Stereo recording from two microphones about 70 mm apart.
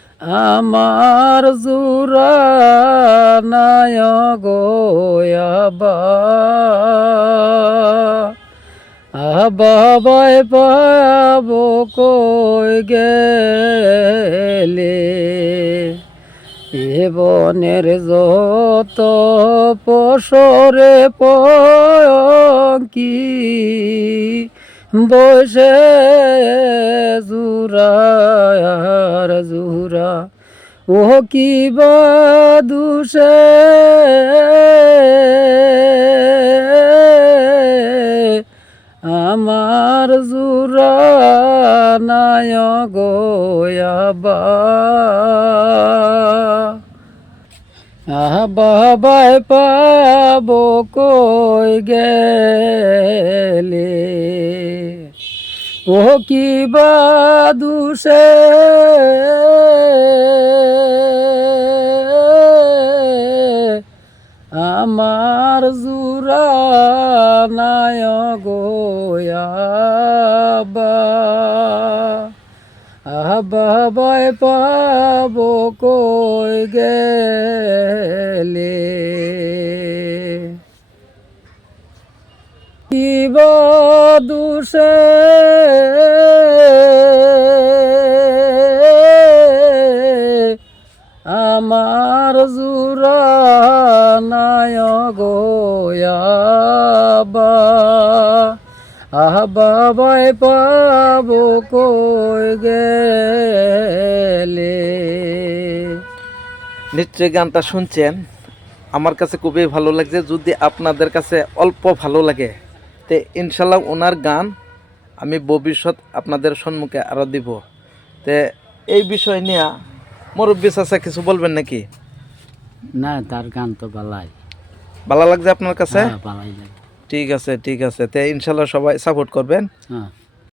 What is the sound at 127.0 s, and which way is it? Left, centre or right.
Speech, centre.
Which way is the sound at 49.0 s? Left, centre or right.
Right.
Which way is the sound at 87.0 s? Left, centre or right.
Right.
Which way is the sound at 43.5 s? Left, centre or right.
Right.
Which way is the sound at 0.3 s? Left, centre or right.
Right.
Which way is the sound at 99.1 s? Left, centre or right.
Right.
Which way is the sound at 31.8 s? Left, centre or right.
Right.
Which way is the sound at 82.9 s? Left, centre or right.
Right.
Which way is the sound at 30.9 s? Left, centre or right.
Right.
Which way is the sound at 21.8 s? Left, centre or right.
Right.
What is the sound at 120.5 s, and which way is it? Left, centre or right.
A man's voice, centre.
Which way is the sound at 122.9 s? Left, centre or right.
Right.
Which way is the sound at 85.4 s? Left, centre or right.
Right.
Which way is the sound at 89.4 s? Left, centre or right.
Right.